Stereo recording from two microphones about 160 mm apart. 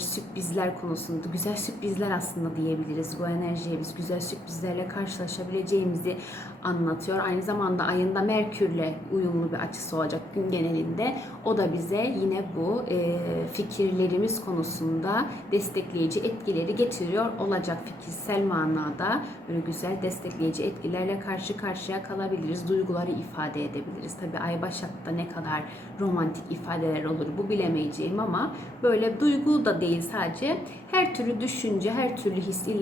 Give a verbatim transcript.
sürprizler konusunda, güzel sürprizler aslında diyebiliriz. Bu enerjiye biz güzel sürprizlerle karşılaşabileceğimizi anlatıyor. Aynı zamanda ayında Merkür'le uyumlu bir açısı olacak gün genelinde. O da bize yine bu e, fikirlerimiz konusunda destekleyici etkileri getiriyor olacak. Fikirsel manada böyle güzel destekleyici etkilerle karşı karşıya kalabiliriz. Duyguları ifade edebiliriz. Tabii Ay Başak'ta ne kadar romantik ifadeler olur bu bilemeyeceğim ama böyle duygu da değil sadece, her türlü düşünce, her türlü his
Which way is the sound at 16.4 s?
15° left (ahead or behind).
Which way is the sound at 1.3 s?
15° left (ahead or behind).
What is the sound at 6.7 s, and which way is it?
A woman's voice, 15° left (ahead or behind).